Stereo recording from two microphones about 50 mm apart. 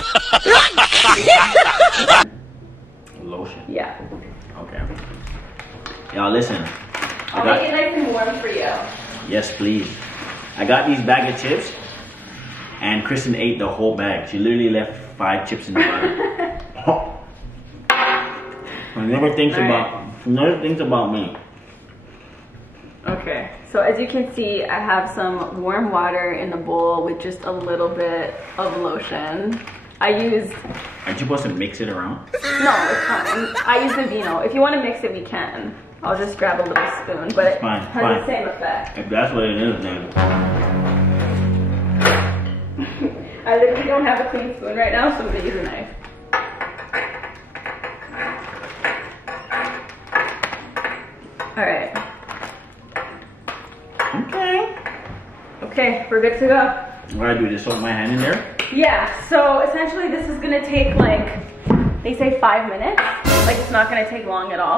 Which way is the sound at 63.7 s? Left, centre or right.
Centre.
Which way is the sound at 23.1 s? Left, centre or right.
Left.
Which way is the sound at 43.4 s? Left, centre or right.
Left.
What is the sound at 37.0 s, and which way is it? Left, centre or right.
Speech, left.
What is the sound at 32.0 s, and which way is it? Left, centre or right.
Speech, centre.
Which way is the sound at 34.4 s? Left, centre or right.
Left.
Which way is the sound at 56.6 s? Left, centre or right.
Right.